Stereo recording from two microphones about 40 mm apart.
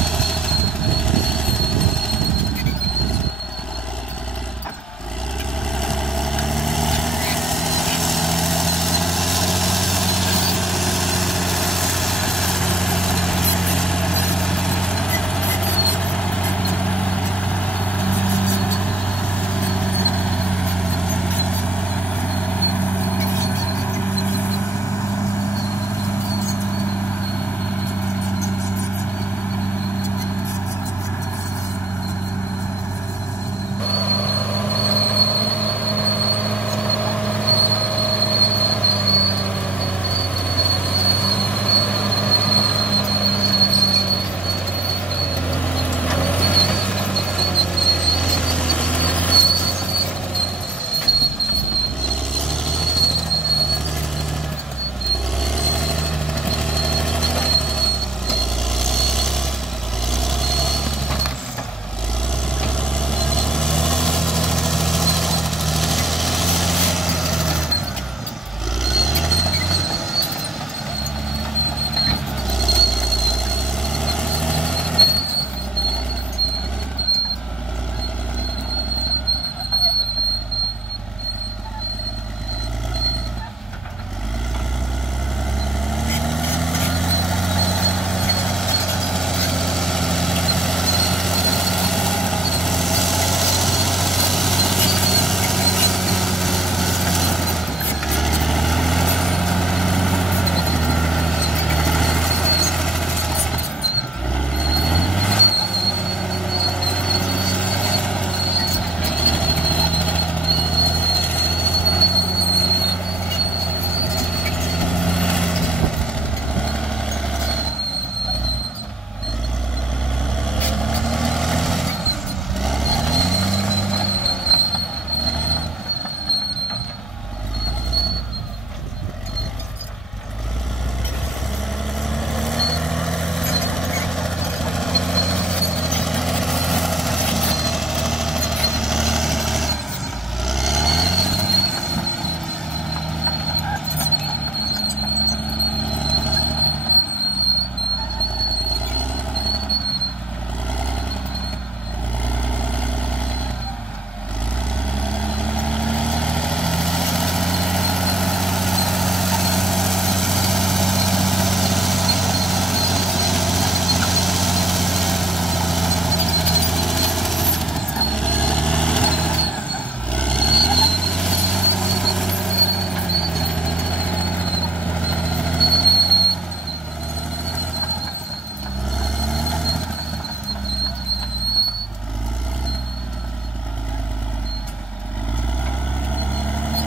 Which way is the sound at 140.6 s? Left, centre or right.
Centre.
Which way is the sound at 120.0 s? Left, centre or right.
Left.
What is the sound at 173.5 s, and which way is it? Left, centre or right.
Vehicle, left.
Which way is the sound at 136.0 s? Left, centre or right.
Centre.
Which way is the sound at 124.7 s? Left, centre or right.
Left.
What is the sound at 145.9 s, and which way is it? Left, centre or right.
Vehicle, left.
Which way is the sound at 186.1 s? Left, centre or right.
Left.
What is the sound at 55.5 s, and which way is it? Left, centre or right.
Vehicle, centre.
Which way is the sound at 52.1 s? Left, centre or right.
Centre.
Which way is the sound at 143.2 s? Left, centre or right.
Left.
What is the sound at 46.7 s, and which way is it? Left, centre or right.
Vehicle, left.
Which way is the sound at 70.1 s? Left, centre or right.
Centre.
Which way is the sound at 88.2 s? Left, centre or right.
Left.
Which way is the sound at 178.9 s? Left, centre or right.
Centre.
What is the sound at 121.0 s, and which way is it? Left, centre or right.
Vehicle, centre.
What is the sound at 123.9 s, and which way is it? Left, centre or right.
Train, left.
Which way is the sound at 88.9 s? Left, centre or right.
Centre.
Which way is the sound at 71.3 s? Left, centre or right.
Centre.